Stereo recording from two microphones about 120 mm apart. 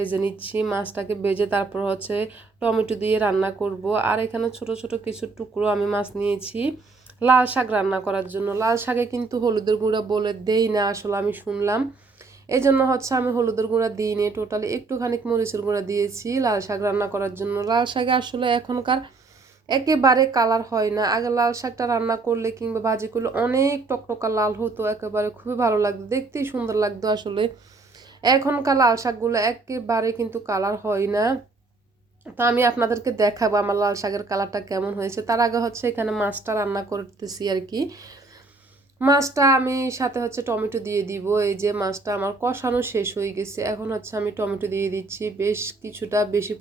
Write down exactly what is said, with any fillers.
ভেজে নিচ্ছি। মাছটাকে ভেজে তারপর হচ্ছে টমেটো দিয়ে রান্না করব। আর এখানে ছোট ছোট কিছু টুকরো আমি মাছ নিয়েছি লাল শাক রান্না করার জন্য। লাল শাকে কিন্তু হলুদের গুঁড়া বলে দেই না আসলে, আমি শুনলাম, এই জন্য হচ্ছে আমি হলুদের গুঁড়া দিইনি, টোটালি একটুখানি মরিচের গুঁড়া দিয়েছি লাল শাক রান্না করার জন্য। লাল শাকে আসলে এখনকার একেবারে কালার হয় না। আগে লাল শাকটা রান্না করলে কিংবা ভাজি করলে অনেক টকটকা লাল হতো, একেবারে খুবই ভালো লাগতো, দেখতেই সুন্দর লাগতো আসলে। এখনকার লাল শাকগুলো একেবারে কিন্তু কালার হয় না। তো আমি আপনাদেরকে দেখাবো আমার লাল শাকের কালারটা কেমন হয়েছে। তার আগে হচ্ছে এখানে মাছটা রান্না করতেছি আর কি। মাছটা আমি সাথে হচ্ছে টমেটো দিয়ে দিব। এই যে মাছটা আমার কষানো শেষ হয়ে গেছে, এখন হচ্ছে আমি টমেটো দিয়ে দিচ্ছি বেশ কিছুটা, বেশি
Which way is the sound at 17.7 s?
40° right (ahead or behind).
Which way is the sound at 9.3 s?
35° right (ahead or behind).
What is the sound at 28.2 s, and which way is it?
A woman's voice, 30° right (ahead or behind).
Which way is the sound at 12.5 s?
20° right (ahead or behind).